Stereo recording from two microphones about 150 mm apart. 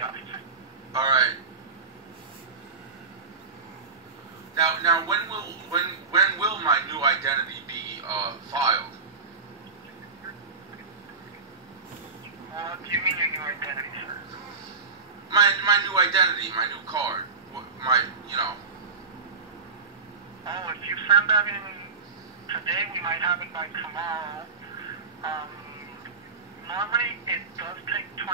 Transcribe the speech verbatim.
All right. Now, now, when will when when will my new identity be uh, filed? Uh, what do you mean your new identity, sir? My my new identity, my new card, my you know. Oh, if you send that in today, we might have it by tomorrow. Um, normally, it does take twenty.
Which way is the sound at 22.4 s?
25° right (ahead or behind).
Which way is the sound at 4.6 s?
25° right (ahead or behind).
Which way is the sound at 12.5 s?
20° right (ahead or behind).